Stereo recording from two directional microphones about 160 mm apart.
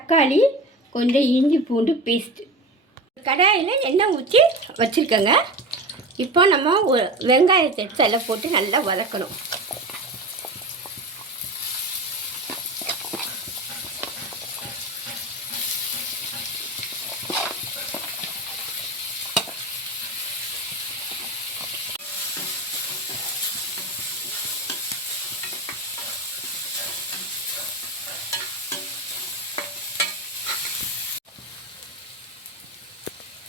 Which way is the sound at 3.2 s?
35° right (ahead or behind).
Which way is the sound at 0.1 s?
45° left (ahead or behind).